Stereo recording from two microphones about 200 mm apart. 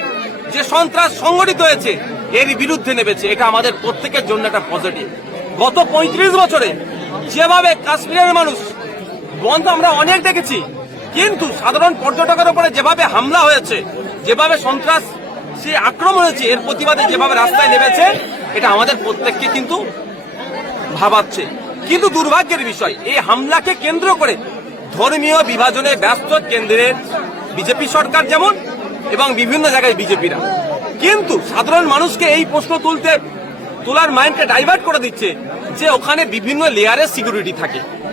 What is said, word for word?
যে সন্ত্রাস সংগঠিত হয়েছে এর বিরুদ্ধে নেমেছে, এটা আমাদের প্রত্যেকের জন্য একটা পজিটিভ। গত পঁয়ত্রিশ বছরে যেভাবে কাশ্মীরের মানুষ বন্ধ আমরা অনেক দেখেছি, কিন্তু সাধারণ পর্যটকের উপরে যেভাবে হামলা হয়েছে, যেভাবে সন্ত্রাস সে আক্রমণ হয়েছে, এর প্রতিবাদে যেভাবে রাস্তায় নেমেছে, এটা আমাদের প্রত্যেককে কিন্তু ভাবাচ্ছে। কিন্তু দুর্ভাগ্যের বিষয়, এই হামলাকে কেন্দ্র করে ধর্মীয় বিভাজনে ব্যস্ত কেন্দ্রের বিজেপি সরকার যেমন এবং বিভিন্ন জায়গায় বিজেপিরা, কিন্তু সাধারণ মানুষকে এই প্রশ্ন তুলতে তোলার মাইন্ডকে ডাইভার্ট করে দিচ্ছে যে ওখানে বিভিন্ন লেয়ারের সিকিউরিটি থাকে।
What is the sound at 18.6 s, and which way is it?
A man's voice, centre (ahead or behind).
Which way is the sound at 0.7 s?
Centre (ahead or behind).